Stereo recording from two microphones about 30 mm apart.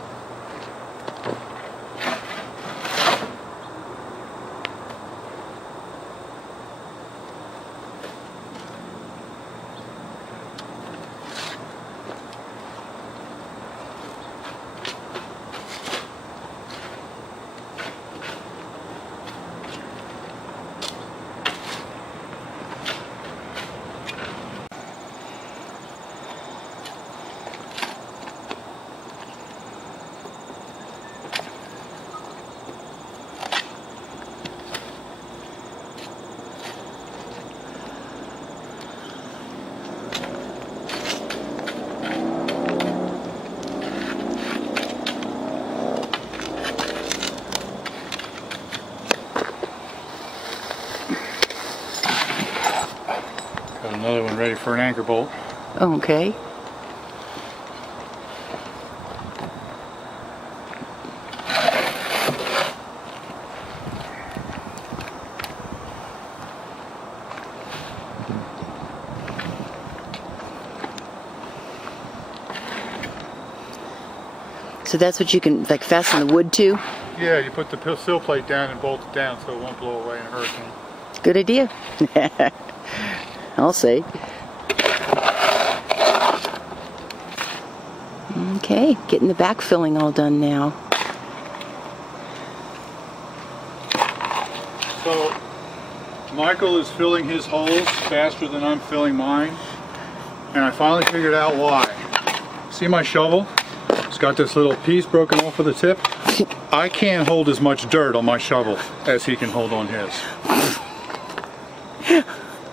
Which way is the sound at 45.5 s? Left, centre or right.
Centre.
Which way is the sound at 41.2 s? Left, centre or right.
Centre.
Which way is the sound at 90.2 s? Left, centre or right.
Left.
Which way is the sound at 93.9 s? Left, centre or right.
Left.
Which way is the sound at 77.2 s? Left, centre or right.
Centre.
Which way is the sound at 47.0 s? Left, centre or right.
Right.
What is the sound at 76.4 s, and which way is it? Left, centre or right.
Speech, left.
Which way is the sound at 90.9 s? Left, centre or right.
Left.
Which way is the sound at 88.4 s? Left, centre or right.
Left.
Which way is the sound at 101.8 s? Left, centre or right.
Left.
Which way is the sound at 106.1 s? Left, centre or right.
Left.